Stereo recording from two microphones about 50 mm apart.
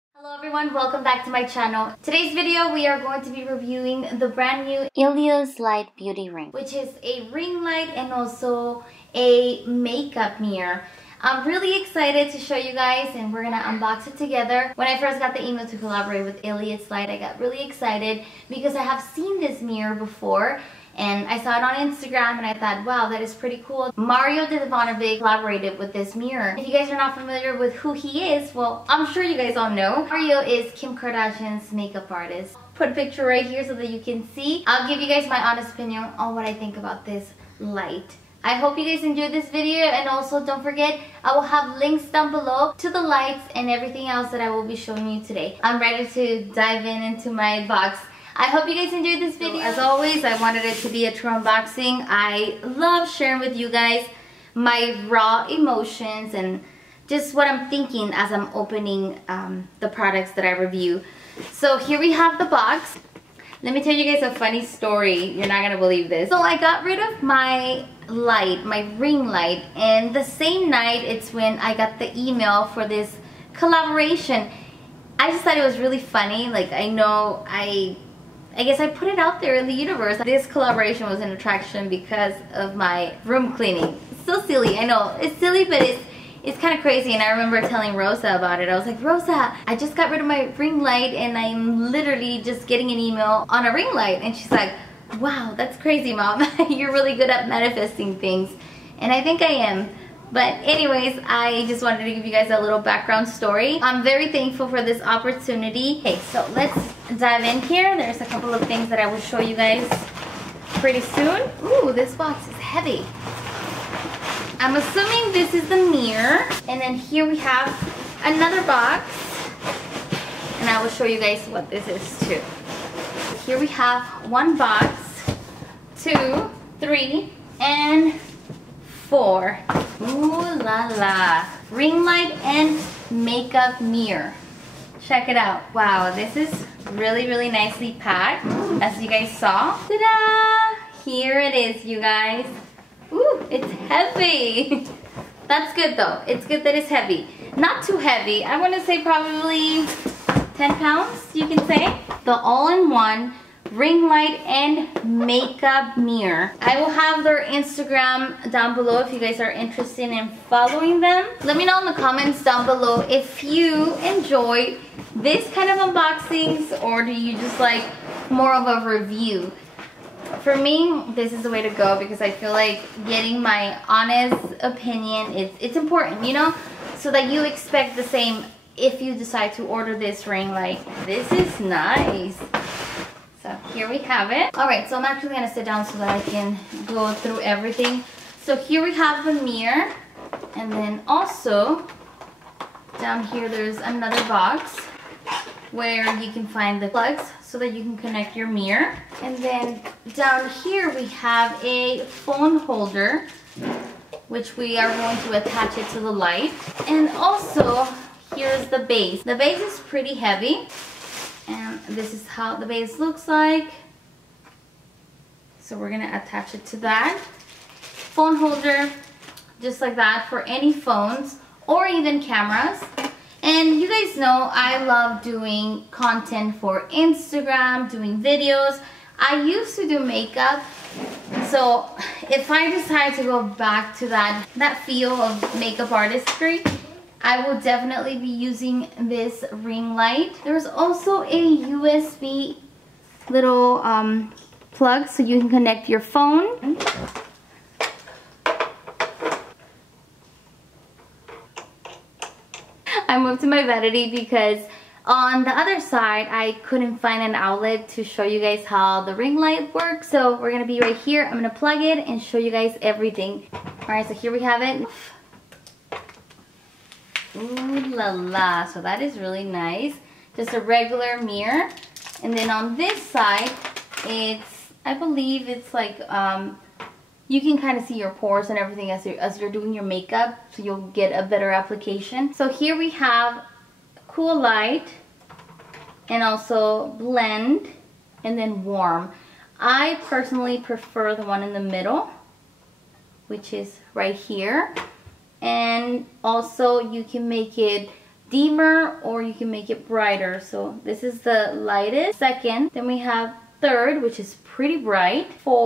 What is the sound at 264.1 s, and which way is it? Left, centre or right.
Speech, centre.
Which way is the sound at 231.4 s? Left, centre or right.
Centre.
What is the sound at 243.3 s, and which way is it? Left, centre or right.
A woman's voice, left.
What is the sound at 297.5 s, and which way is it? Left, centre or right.
A woman's voice, right.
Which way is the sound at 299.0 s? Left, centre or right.
Centre.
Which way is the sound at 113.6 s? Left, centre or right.
Centre.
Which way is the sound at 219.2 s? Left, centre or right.
Centre.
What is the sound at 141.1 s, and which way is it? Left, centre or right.
A woman's voice, centre.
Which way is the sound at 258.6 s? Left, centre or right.
Right.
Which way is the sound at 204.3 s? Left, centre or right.
Centre.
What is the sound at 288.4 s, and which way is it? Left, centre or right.
A woman's voice, right.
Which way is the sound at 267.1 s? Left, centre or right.
Centre.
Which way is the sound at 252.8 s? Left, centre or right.
Centre.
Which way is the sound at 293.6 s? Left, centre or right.
Right.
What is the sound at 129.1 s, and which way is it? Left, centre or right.
A woman's voice, centre.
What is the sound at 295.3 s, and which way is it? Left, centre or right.
A woman's voice, right.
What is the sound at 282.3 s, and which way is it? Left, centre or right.
A woman's voice, right.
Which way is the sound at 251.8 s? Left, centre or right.
Centre.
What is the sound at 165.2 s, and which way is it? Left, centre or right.
A woman's voice, centre.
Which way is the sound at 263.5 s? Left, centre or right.
Left.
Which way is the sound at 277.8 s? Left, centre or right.
Centre.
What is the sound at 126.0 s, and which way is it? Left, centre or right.
A woman's voice, centre.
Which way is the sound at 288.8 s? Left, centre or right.
Centre.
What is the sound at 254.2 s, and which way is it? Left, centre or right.
A woman's voice, centre.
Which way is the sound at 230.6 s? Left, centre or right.
Centre.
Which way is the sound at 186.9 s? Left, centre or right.
Centre.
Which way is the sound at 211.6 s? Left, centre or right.
Centre.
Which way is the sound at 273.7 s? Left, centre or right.
Left.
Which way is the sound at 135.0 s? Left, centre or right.
Centre.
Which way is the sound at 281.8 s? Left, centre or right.
Centre.